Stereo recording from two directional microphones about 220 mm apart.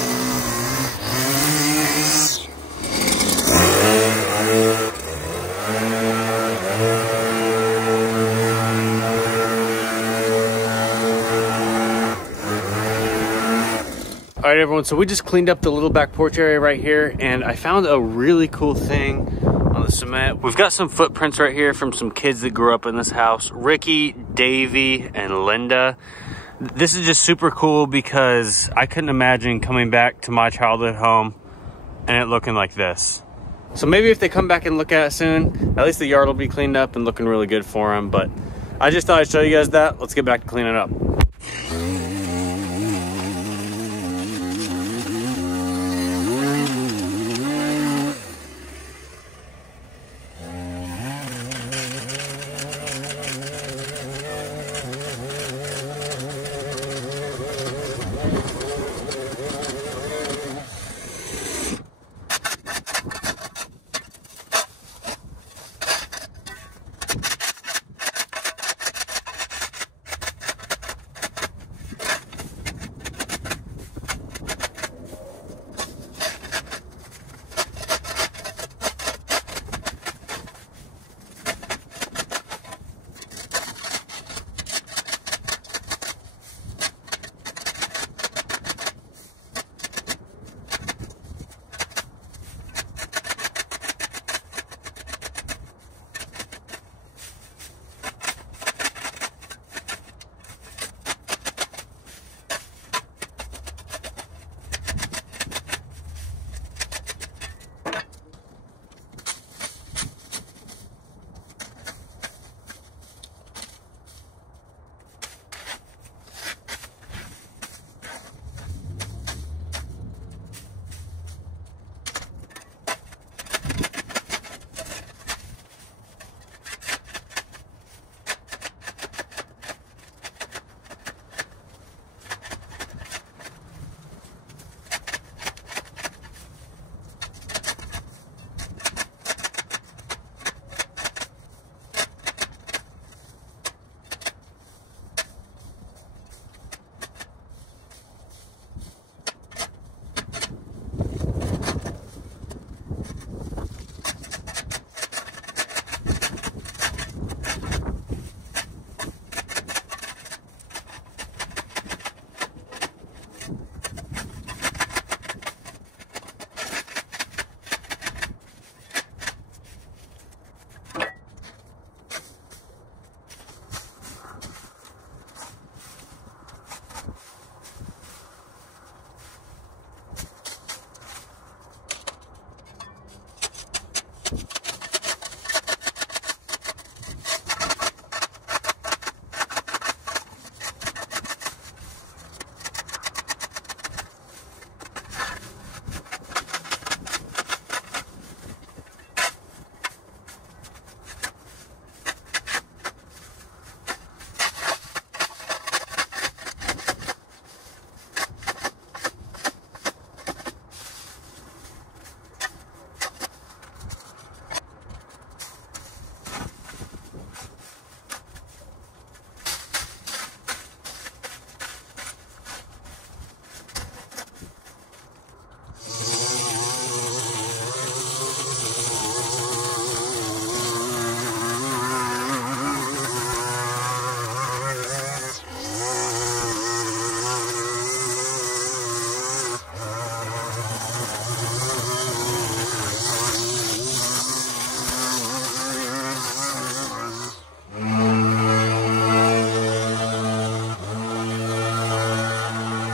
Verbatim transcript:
All right, everyone, so we just cleaned up the little back porch area right here, and I found a really cool thing on the cement. We've got some footprints right here from some kids that grew up in this house, Ricky, Davey, and Linda. This is just super cool because I couldn't imagine coming back to my childhood home and it looking like this. So maybe if they come back and look at it soon, at least the yard will be cleaned up and looking really good for them. But I just thought I'd show you guys that. Let's get back to cleaning it up.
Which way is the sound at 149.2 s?
20° left (ahead or behind).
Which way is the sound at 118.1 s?
15° left (ahead or behind).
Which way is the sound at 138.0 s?
15° left (ahead or behind).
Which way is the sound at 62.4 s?
5° left (ahead or behind).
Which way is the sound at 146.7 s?
15° left (ahead or behind).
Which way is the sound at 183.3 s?
30° left (ahead or behind).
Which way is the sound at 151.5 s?
20° left (ahead or behind).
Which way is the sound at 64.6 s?
30° right (ahead or behind).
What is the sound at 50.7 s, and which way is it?
Chainsaw, 5° left (ahead or behind).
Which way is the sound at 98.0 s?
10° left (ahead or behind).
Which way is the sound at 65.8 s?
20° right (ahead or behind).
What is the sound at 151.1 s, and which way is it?
Vehicle, 20° left (ahead or behind).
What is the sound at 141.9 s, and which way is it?
Rub, 15° left (ahead or behind).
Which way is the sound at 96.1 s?
10° left (ahead or behind).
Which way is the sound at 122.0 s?
15° left (ahead or behind).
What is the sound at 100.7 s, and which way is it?
Rub, 5° left (ahead or behind).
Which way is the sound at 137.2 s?
15° left (ahead or behind).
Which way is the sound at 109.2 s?
20° left (ahead or behind).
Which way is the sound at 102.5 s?
Centre (ahead or behind).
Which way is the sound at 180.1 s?
15° left (ahead or behind).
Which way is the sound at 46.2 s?
25° right (ahead or behind).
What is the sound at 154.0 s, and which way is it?
Rub, 15° left (ahead or behind).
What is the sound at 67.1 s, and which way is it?
Rub, 15° left (ahead or behind).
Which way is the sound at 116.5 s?
Centre (ahead or behind).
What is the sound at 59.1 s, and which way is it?
Vehicle, 20° left (ahead or behind).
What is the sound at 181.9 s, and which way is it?
Typewriter, 25° left (ahead or behind).